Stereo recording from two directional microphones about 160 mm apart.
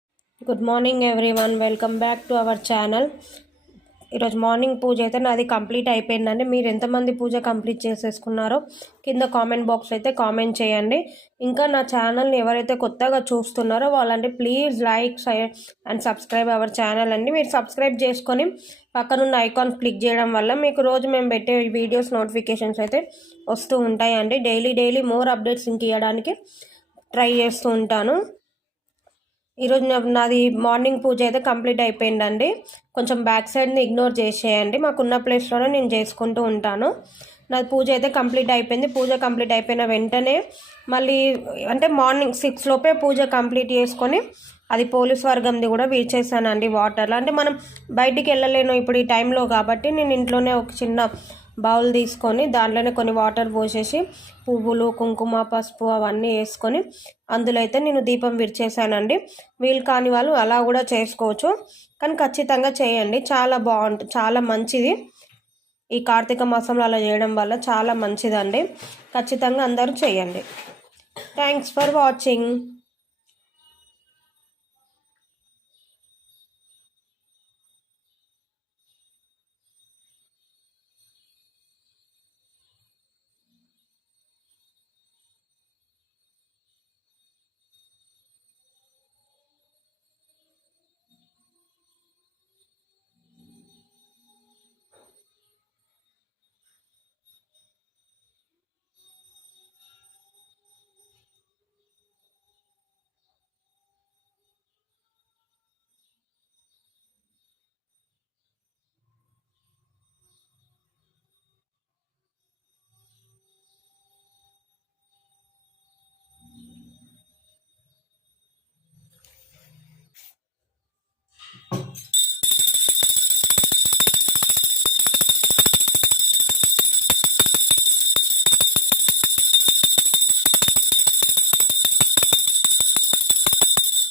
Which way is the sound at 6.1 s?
10° left (ahead or behind).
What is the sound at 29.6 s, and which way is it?
A woman's voice, 20° left (ahead or behind).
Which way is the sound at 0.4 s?
30° left (ahead or behind).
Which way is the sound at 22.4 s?
15° left (ahead or behind).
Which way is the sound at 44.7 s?
15° left (ahead or behind).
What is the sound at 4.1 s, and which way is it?
Speech, 25° left (ahead or behind).